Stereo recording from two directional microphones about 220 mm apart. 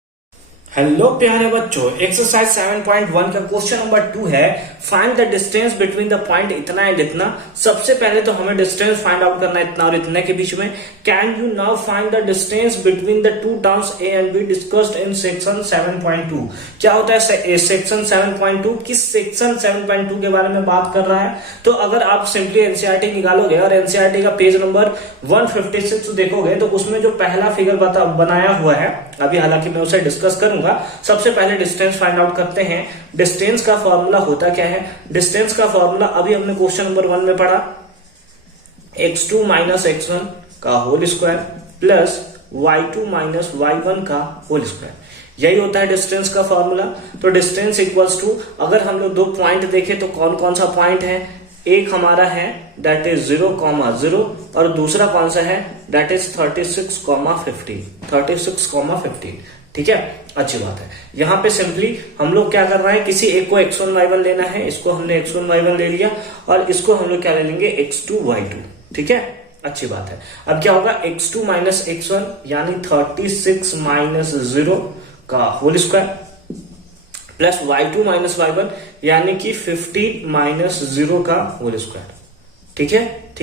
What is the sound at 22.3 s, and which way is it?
Speech, 50° right (ahead or behind).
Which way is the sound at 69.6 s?
50° right (ahead or behind).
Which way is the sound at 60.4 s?
55° right (ahead or behind).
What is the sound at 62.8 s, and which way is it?
Speech, 50° right (ahead or behind).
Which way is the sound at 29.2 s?
50° right (ahead or behind).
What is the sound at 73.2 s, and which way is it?
Speech, 50° right (ahead or behind).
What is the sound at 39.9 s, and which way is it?
Speech, 50° right (ahead or behind).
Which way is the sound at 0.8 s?
35° right (ahead or behind).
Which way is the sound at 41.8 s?
50° right (ahead or behind).